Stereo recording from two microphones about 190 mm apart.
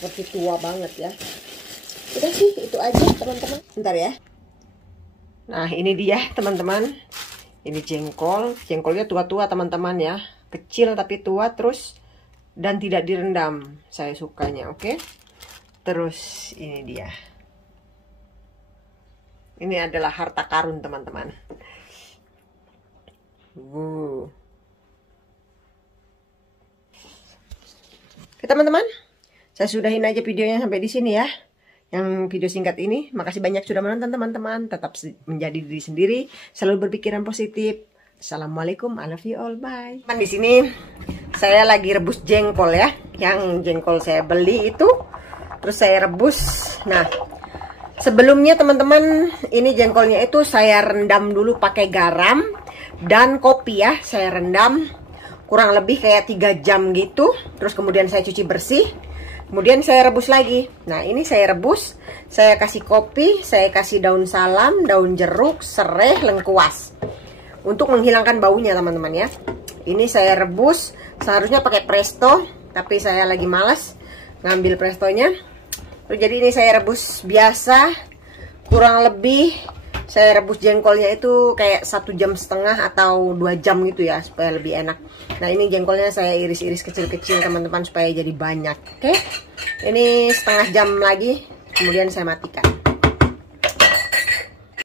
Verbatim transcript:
Seperti tua banget ya. Udah sih, itu aja teman-teman. Bentar ya. Nah, ini dia teman-teman. Ini jengkol. Jengkolnya tua-tua teman-teman ya. Kecil tapi tua terus. Dan tidak direndam. Saya sukanya, oke. Terus ini dia. Ini adalah harta karun teman-teman. Wow. Oke teman-teman. Saya sudahin aja videonya sampai di sini ya. Yang video singkat ini, makasih banyak sudah menonton teman-teman. Tetap menjadi diri sendiri, selalu berpikiran positif. Assalamualaikum, I love you all, bye. Di sini saya lagi rebus jengkol ya. Yang jengkol saya beli itu, terus saya rebus. Nah, sebelumnya teman-teman, ini jengkolnya itu saya rendam dulu pakai garam dan kopi ya. Saya rendam kurang lebih kayak tiga jam gitu. Terus kemudian saya cuci bersih. Kemudian saya rebus lagi. Nah, ini saya rebus. Saya kasih kopi, saya kasih daun salam, daun jeruk, serai, lengkuas. Untuk menghilangkan baunya, teman-teman ya. Ini saya rebus. Seharusnya pakai presto, tapi saya lagi malas ngambil prestonya. Jadi ini saya rebus biasa. Kurang lebih saya rebus jengkolnya itu kayak satu jam setengah atau dua jam gitu ya, supaya lebih enak. Nah, ini jengkolnya saya iris-iris kecil-kecil teman-teman supaya jadi banyak. Oke, ini setengah jam lagi, kemudian saya matikan.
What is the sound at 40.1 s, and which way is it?
Speech, 10° right (ahead or behind).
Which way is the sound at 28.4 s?
Centre (ahead or behind).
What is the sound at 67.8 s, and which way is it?
Speech, 15° right (ahead or behind).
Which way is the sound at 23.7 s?
10° right (ahead or behind).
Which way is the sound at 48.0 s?
5° right (ahead or behind).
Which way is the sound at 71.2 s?
15° right (ahead or behind).